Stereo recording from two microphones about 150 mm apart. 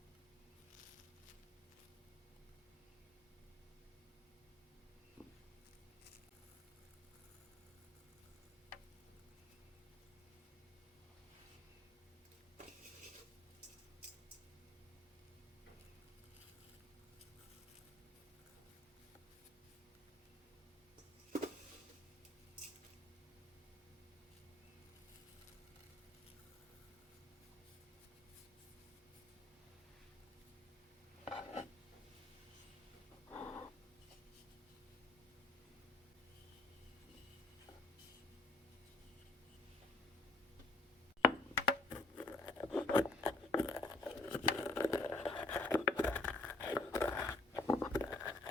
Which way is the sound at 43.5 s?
25° left (ahead or behind).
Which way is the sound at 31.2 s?
40° left (ahead or behind).